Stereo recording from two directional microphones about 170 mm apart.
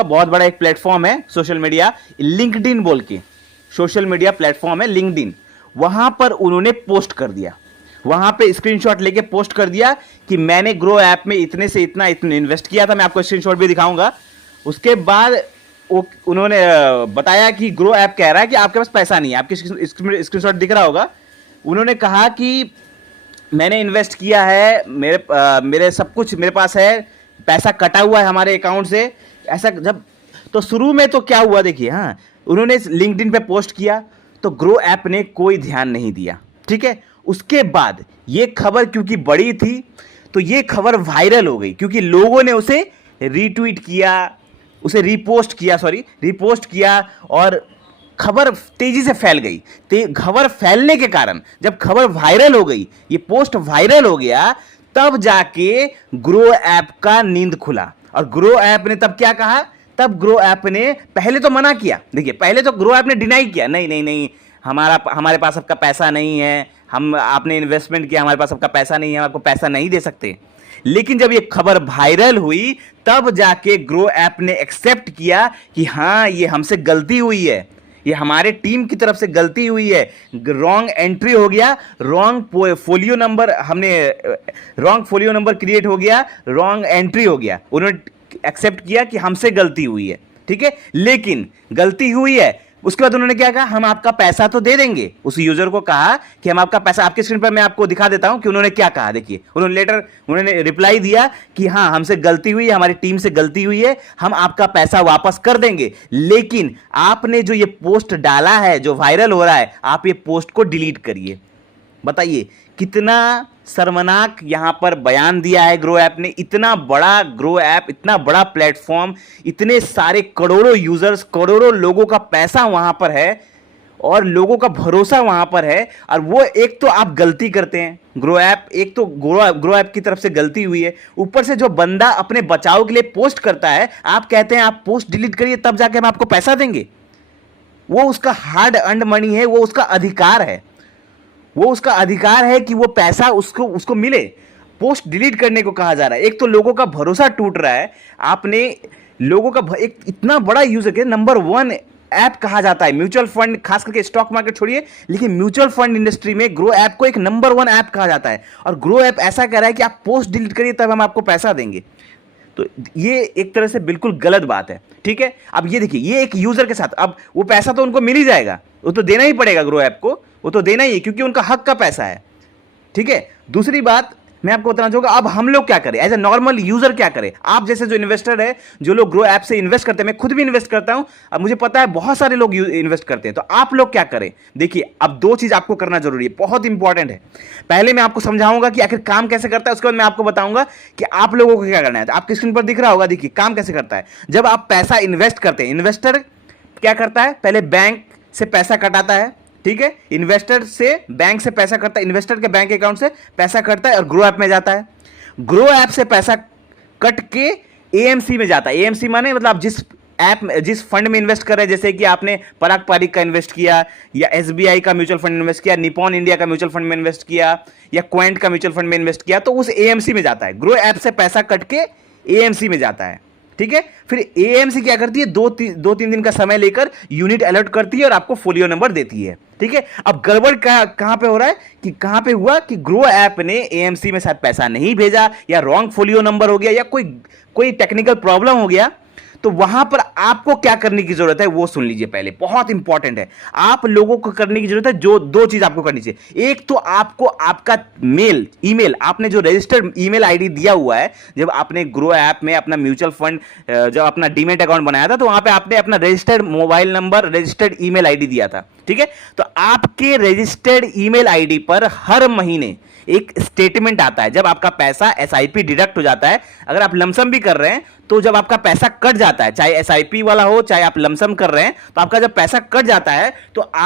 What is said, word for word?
बहुत बड़ा एक प्लेटफॉर्म है सोशल मीडिया, लिंक्डइन बोल के सोशल मीडिया प्लेटफॉर्म है लिंक्डइन, वहां पर उन्होंने पोस्ट कर दिया, वहां पे स्क्रीनशॉट लेके पोस्ट कर दिया कि मैंने ग्रो ऐप में इतने से इतना इतने इन्वेस्ट किया था। मैं आपको स्क्रीनशॉट भी दिखाऊंगा। उसके बाद उन्होंने बताया कि ग्रो ऐप कह रहा है कि आपके पास पैसा नहीं है, आपकी स्क्रीनशॉट दिख रहा होगा। उन्होंने कहा कि मैंने इन्वेस्ट किया है, मेरे आ, मेरे सब कुछ मेरे पास है, पैसा कटा हुआ है हमारे अकाउंट से, ऐसा जब तो शुरू में तो क्या हुआ देखिए, हाँ उन्होंने लिंक्डइन पे पोस्ट किया तो ग्रो ऐप ने कोई ध्यान नहीं दिया, ठीक है। उसके बाद ये खबर क्योंकि बड़ी थी तो ये खबर वायरल हो गई, क्योंकि लोगों ने उसे रीट्वीट किया, उसे रीपोस्ट किया सॉरी रीपोस्ट किया और खबर तेजी से फैल गई। ते खबर फैलने के कारण जब खबर वायरल हो गई, ये पोस्ट वायरल हो गया, तब जाके ग्रो ऐप का नींद खुला। और ग्रो ऐप ने तब क्या कहा, तब ग्रो ऐप ने पहले तो मना किया, देखिए पहले तो ग्रो ऐप ने डिनाई किया, नहीं नहीं नहीं हमारा हमारे पास आपका पैसा नहीं है, हम आपने इन्वेस्टमेंट किया, हमारे पास आपका पैसा नहीं है, हम आपको पैसा नहीं दे सकते। लेकिन जब ये खबर वायरल हुई तब जाके ग्रो ऐप ने एक्सेप्ट किया कि हाँ ये हमसे गलती हुई है, ये हमारे टीम की तरफ से गलती हुई है, रॉन्ग एंट्री हो गया, रॉन्ग फोलियो नंबर हमने रॉन्ग फोलियो नंबर क्रिएट हो गया, रॉन्ग एंट्री हो गया। उन्होंने एक्सेप्ट किया कि हमसे गलती हुई है, ठीक है, लेकिन गलती हुई है। उसके बाद उन्होंने क्या कहा, हम आपका पैसा तो दे देंगे। उस यूजर को कहा कि हम आपका पैसा, आपके स्क्रीन पर मैं आपको दिखा देता हूं कि उन्होंने क्या कहा। देखिए उन्होंने लेटर उन्होंने रिप्लाई दिया कि हाँ हमसे गलती हुई है, हमारी टीम से गलती हुई है, हम आपका पैसा वापस कर देंगे, लेकिन आपने जो ये पोस्ट डाला है जो वायरल हो रहा है, आप ये पोस्ट को डिलीट करिए। बताइए कितना शर्मनाक यहां पर बयान दिया है ग्रो ऐप ने। इतना बड़ा ग्रो ऐप, इतना बड़ा प्लेटफॉर्म, इतने सारे करोड़ों यूजर्स, करोड़ों लोगों का पैसा वहां पर है और लोगों का भरोसा वहां पर है, और वो एक तो आप गलती करते हैं ग्रो ऐप, एक तो ग्रो ग्रो ऐप की तरफ से गलती हुई है, ऊपर से जो बंदा अपने बचाव के लिए पोस्ट करता है, आप कहते हैं आप पोस्ट डिलीट करिए तब जाके हम आपको पैसा देंगे। वो उसका हार्ड अर्न्ड मनी है, वो उसका अधिकार है, वो उसका अधिकार है कि वो पैसा उसको उसको मिले। पोस्ट डिलीट करने को कहा जा रहा है। एक तो लोगों का भरोसा टूट रहा है, आपने लोगों का एक इतना बड़ा यूजर के नंबर वन ऐप कहा जाता है म्यूचुअल फंड, खास करके स्टॉक मार्केट छोड़िए, लेकिन म्यूचुअल फंड इंडस्ट्री में ग्रो ऐप को एक नंबर वन ऐप कहा जाता है, और ग्रो ऐप ऐसा कह रहा है कि आप पोस्ट डिलीट करिए तब हम आपको पैसा देंगे। तो ये एक तरह से बिल्कुल गलत बात है, ठीक है। अब ये देखिए, ये एक यूजर के साथ, अब वो पैसा तो उनको मिल ही जाएगा, वो तो देना ही पड़ेगा ग्रो ऐप को, वो तो देना ही है क्योंकि उनका हक का पैसा है, ठीक है। दूसरी बात मैं आपको बताना चाहूंगा, अब हम लोग क्या करें, एज ए नॉर्मल यूजर क्या करें। आप जैसे जो इन्वेस्टर है, जो लोग ग्रो ऐप से इन्वेस्ट करते हैं, मैं खुद भी इन्वेस्ट करता हूं, अब मुझे पता है बहुत सारे लोग इन्वेस्ट करते हैं, तो आप लोग क्या करें। देखिए अब दो चीज आपको करना जरूरी है, बहुत इंपॉर्टेंट है। पहले मैं आपको समझाऊंगा कि आखिर काम कैसे करता है, उसके बाद मैं आपको बताऊंगा कि आप लोगों को क्या करना है। तो आपकी स्क्रीन पर दिख रहा होगा, देखिए काम कैसे करता है। जब आप पैसा इन्वेस्ट करते हैं, इन्वेस्टर क्या करता है, पहले बैंक से पैसा कटाता है, ठीक है, इन्वेस्टर से बैंक से पैसा करता है, इन्वेस्टर के बैंक अकाउंट से पैसा करता है और ग्रो ऐप में जाता है। ग्रो ऐप से पैसा कट के एएमसी में जाता है। एएमसी माने मतलब जिस ऐप में, जिस फंड में इन्वेस्ट कर रहे हैं, जैसे कि आपने पराग पारिक का इन्वेस्ट किया, या एसबीआई का म्यूचुअल फंड इन्वेस्ट किया, निपॉन इंडिया का म्यूचुअल फंड में इन्वेस्ट किया, या क्वेंट का म्यूचुअल फंड में इन्वेस्ट किया, तो उस एएमसी में जाता है। ग्रो ऐप से पैसा कट के एएमसी में जाता है, ठीक है। फिर एएमसी क्या करती है, दो ती, दो तीन दिन का समय लेकर यूनिट अलर्ट करती है और आपको फोलियो नंबर देती है, ठीक है। अब गड़बड़ कहां पे हो रहा है कि कहां पे हुआ कि ग्रो ऐप ने एएमसी में शायद पैसा नहीं भेजा, या रॉन्ग फोलियो नंबर हो गया, या कोई कोई टेक्निकल प्रॉब्लम हो गया, तो वहां पर आपको क्या करने की जरूरत है वो सुन लीजिए पहले, बहुत इंपॉर्टेंट है। आप लोगों को करने की जरूरत है जो दो चीज आपको करनी चाहिए। एक तो आपको आपका मेल ईमेल, आपने जो रजिस्टर्ड ईमेल आईडी दिया हुआ है, जब आपने ग्रो ऐप में अपना म्यूचुअल फंड, जब अपना डीमेट अकाउंट बनाया था, तो वहां पे आपने अपना registered mobile number, registered email ID दिया था, ठीक है। तो आपके रजिस्टर्ड ईमेल आईडी पर हर महीने एक स्टेटमेंट आता है। जब आपका पैसा एसआईपी डिडक्ट हो जाता है, अगर आप लमसम भी कर रहे हैं, तो जब आपका पैसा कट जाता है, चाहे एसआईपी वाला हो, चाहे आप लमसम कर रहे हैं, तो आपका जब पैसा कट जाता है तो आप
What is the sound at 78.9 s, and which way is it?
A man's voice, 25° right (ahead or behind).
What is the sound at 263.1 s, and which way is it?
A man's voice, 40° right (ahead or behind).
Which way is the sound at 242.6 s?
30° right (ahead or behind).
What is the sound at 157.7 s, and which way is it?
A man's voice, 45° right (ahead or behind).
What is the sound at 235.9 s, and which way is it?
Speech, 35° right (ahead or behind).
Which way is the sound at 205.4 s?
35° right (ahead or behind).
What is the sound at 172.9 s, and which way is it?
A man's voice, 30° right (ahead or behind).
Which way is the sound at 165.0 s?
10° right (ahead or behind).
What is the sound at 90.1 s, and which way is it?
Speech, 30° right (ahead or behind).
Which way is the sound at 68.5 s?
30° right (ahead or behind).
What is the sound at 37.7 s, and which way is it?
A man's voice, 30° right (ahead or behind).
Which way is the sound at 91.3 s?
20° right (ahead or behind).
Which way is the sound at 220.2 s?
35° right (ahead or behind).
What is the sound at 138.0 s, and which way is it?
A man's voice, 20° right (ahead or behind).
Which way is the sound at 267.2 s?
35° right (ahead or behind).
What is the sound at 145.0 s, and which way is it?
A man's voice, 30° right (ahead or behind).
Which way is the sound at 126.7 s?
45° right (ahead or behind).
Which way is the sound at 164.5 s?
5° left (ahead or behind).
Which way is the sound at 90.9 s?
10° right (ahead or behind).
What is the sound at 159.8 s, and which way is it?
A man's voice, 25° right (ahead or behind).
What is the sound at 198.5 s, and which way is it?
A man's voice, 25° right (ahead or behind).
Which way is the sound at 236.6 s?
15° right (ahead or behind).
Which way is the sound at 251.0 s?
20° right (ahead or behind).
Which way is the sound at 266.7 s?
20° right (ahead or behind).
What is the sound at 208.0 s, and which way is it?
A man's voice, 15° right (ahead or behind).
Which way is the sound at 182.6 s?
20° right (ahead or behind).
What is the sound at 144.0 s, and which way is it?
Speech, 15° right (ahead or behind).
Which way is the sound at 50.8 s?
20° right (ahead or behind).